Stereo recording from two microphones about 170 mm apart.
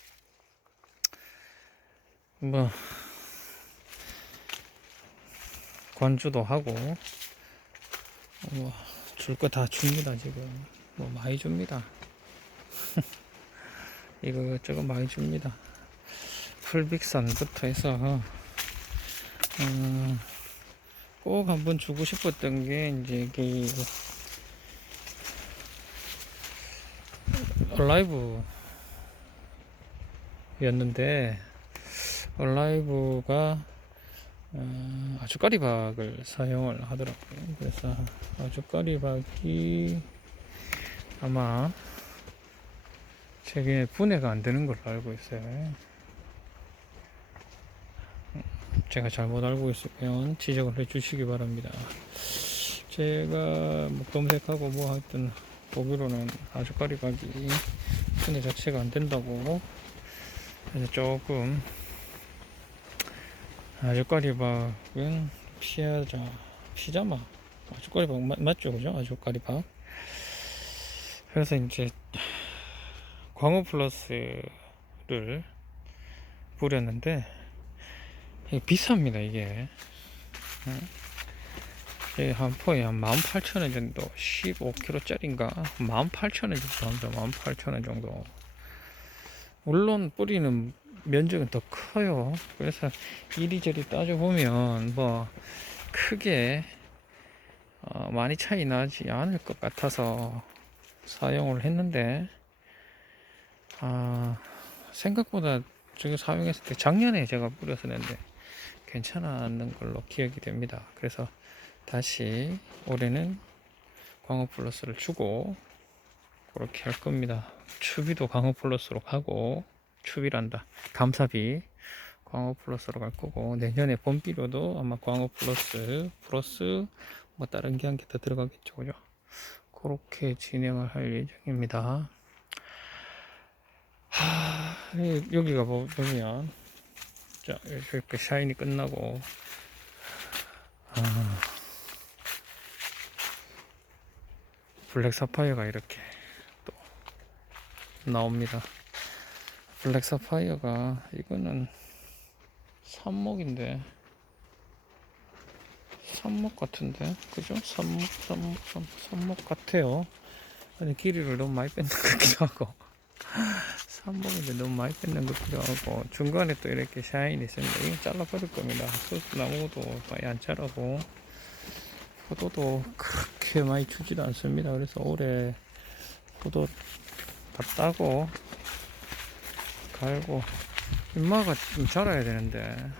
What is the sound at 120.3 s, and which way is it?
Speech, 15° right (ahead or behind).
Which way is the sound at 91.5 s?
20° right (ahead or behind).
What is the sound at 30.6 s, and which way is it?
Speech, 20° right (ahead or behind).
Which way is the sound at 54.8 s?
40° right (ahead or behind).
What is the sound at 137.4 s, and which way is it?
Speech, 25° right (ahead or behind).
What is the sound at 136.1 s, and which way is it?
Speech, 35° right (ahead or behind).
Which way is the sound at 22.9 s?
10° right (ahead or behind).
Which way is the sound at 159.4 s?
20° right (ahead or behind).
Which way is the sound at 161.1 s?
15° right (ahead or behind).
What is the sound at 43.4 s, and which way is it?
Speech, 5° right (ahead or behind).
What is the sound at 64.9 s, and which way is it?
Speech, 35° right (ahead or behind).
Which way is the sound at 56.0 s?
20° right (ahead or behind).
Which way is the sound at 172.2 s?
25° right (ahead or behind).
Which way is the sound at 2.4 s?
10° right (ahead or behind).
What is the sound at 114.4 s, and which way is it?
Speech, 25° right (ahead or behind).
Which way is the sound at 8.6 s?
30° right (ahead or behind).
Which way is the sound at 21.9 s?
30° right (ahead or behind).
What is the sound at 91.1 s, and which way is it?
Speech, 20° right (ahead or behind).